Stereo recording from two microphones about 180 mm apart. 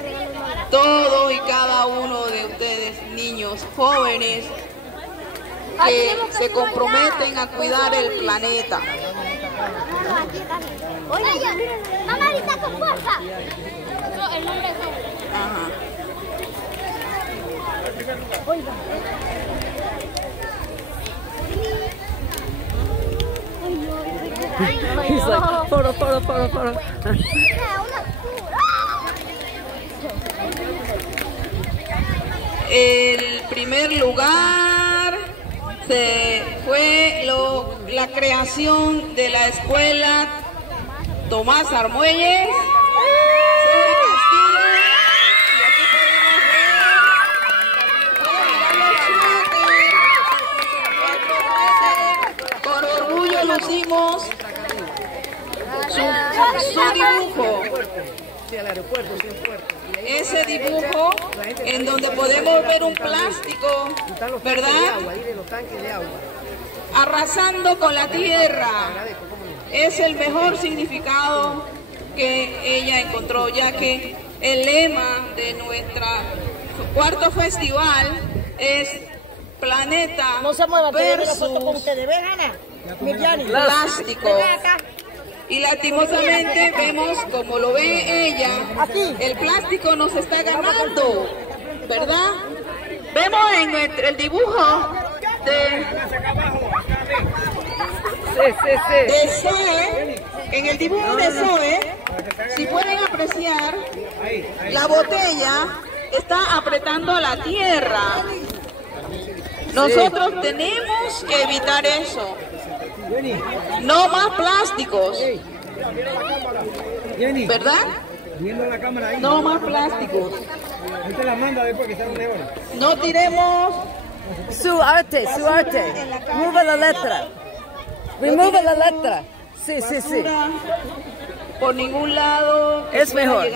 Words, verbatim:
Todos y cada uno de ustedes, niños, jóvenes, que se comprometen a cuidar el planeta. Mamá, grita con fuerza. El nombre es Ajá. Oiga. He's like, photo, photo, photo, photo. El primer lugar se fue lo, la creación de la escuela Tomás Armuelles. Con orgullo lucimos su, su dibujo. Ese dibujo en donde podemos ver un plástico, ¿verdad? Arrasando con la tierra. Es el mejor significado que ella encontró, ya que el lema de nuestro cuarto festival es Planeta no se mueva, versus con ustedes. Ven, Ana. Plástico. Y lastimosamente vemos, como lo ve ella, el plástico nos está ganando, ¿verdad? Vemos en el, el dibujo de, de Zoe, en el dibujo de Zoe, si pueden apreciar, la botella está apretando la tierra. Nosotros tenemos que evitar eso. No más plásticos, ¿verdad? No más plásticos. No tiremos su arte, su arte. Remove la letra. Remove la letra. Sí, sí, sí. Por ningún lado es mejor.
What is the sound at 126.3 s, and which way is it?
A woman's voice, 15° left (ahead or behind).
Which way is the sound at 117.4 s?
25° left (ahead or behind).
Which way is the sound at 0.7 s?
50° left (ahead or behind).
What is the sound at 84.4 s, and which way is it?
Speech, 50° right (ahead or behind).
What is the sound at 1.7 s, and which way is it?
Music, 25° left (ahead or behind).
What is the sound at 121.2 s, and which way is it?
Speech, 65° right (ahead or behind).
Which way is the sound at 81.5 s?
45° right (ahead or behind).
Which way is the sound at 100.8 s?
35° left (ahead or behind).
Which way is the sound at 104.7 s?
20° left (ahead or behind).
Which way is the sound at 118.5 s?
65° right (ahead or behind).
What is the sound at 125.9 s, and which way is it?
Speech, 40° left (ahead or behind).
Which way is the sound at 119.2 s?
25° left (ahead or behind).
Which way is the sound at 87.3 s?
25° left (ahead or behind).